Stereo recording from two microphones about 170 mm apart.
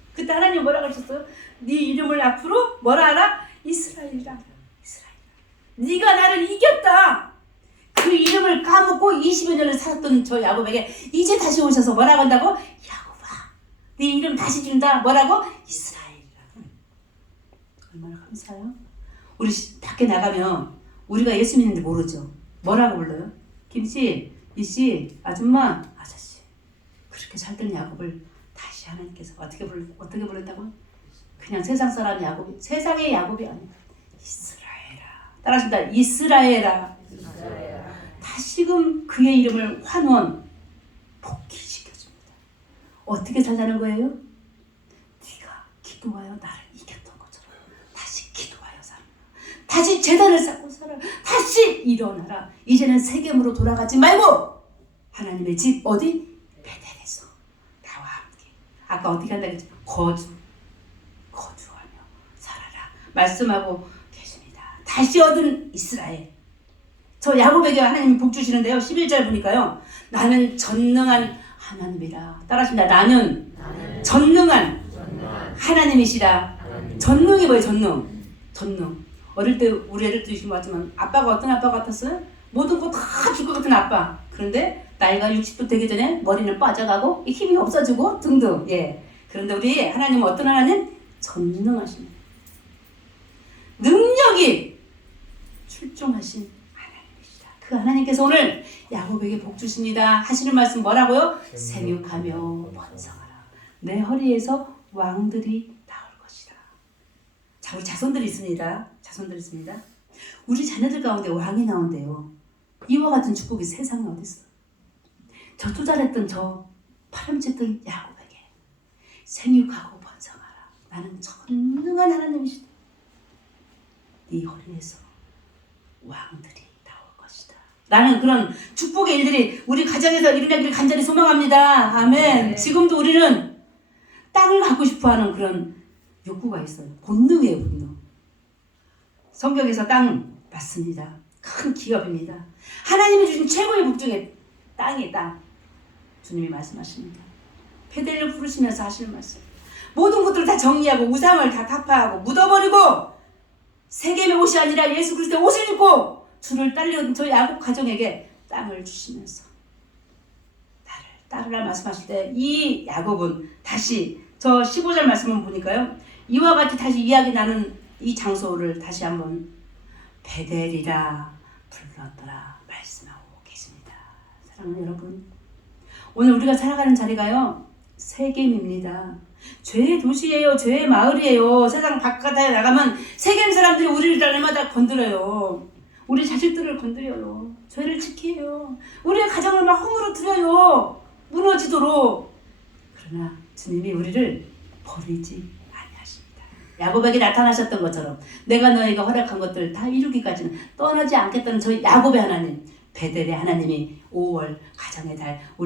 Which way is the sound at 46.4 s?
40° right (ahead or behind).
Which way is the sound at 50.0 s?
40° right (ahead or behind).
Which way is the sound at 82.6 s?
35° right (ahead or behind).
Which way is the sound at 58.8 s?
40° right (ahead or behind).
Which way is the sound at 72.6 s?
40° right (ahead or behind).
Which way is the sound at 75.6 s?
40° right (ahead or behind).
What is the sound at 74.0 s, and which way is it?
A woman's voice, 40° right (ahead or behind).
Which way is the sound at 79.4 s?
40° right (ahead or behind).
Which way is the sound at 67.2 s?
40° right (ahead or behind).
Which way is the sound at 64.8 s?
40° right (ahead or behind).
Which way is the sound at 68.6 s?
35° right (ahead or behind).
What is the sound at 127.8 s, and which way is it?
Speech, 40° right (ahead or behind).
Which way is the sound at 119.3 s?
40° right (ahead or behind).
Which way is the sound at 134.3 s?
40° right (ahead or behind).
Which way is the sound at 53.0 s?
40° right (ahead or behind).